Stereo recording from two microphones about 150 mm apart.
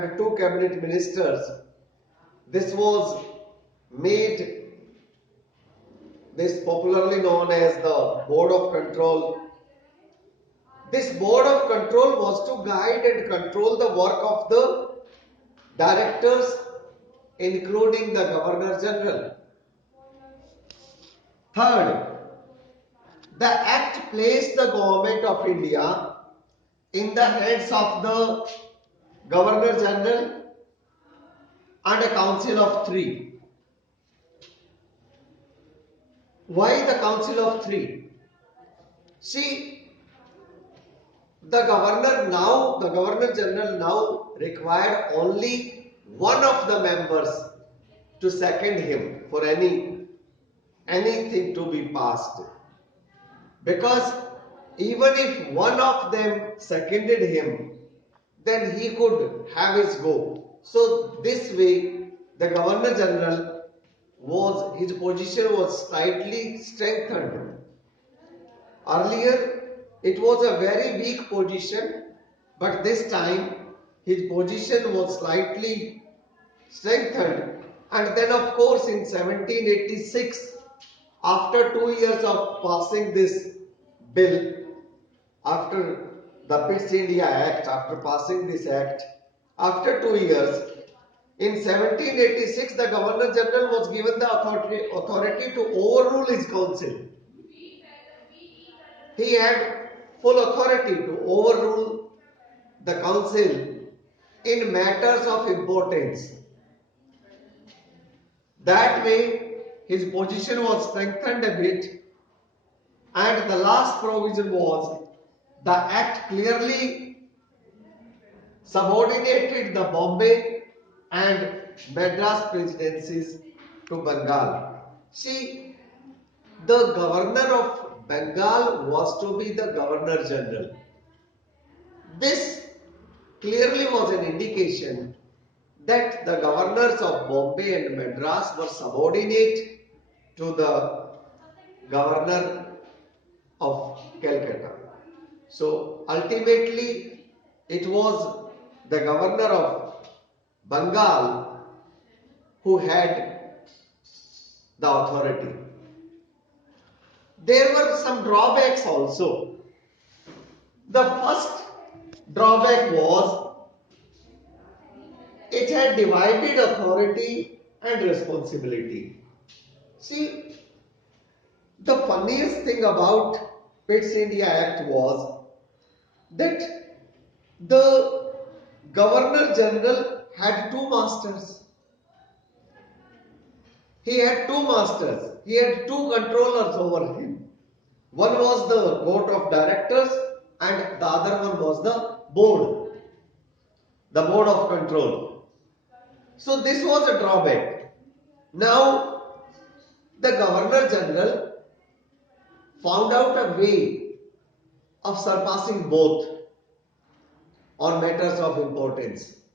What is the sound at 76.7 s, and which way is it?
A man's voice, 25° left (ahead or behind).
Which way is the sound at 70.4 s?
25° left (ahead or behind).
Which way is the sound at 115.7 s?
30° left (ahead or behind).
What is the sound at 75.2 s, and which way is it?
Speech, 25° left (ahead or behind).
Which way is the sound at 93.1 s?
25° left (ahead or behind).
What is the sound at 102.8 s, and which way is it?
A man's voice, 25° left (ahead or behind).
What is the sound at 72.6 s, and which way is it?
Speech, 25° left (ahead or behind).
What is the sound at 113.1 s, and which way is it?
A man's voice, 25° left (ahead or behind).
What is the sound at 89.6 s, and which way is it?
Speech, 25° left (ahead or behind).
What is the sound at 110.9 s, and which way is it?
A man's voice, 25° left (ahead or behind).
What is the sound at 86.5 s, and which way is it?
Speech, 30° left (ahead or behind).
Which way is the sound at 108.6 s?
25° left (ahead or behind).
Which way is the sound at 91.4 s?
25° left (ahead or behind).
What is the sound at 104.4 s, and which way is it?
A man's voice, 25° left (ahead or behind).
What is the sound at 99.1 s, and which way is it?
A woman's voice, 25° left (ahead or behind).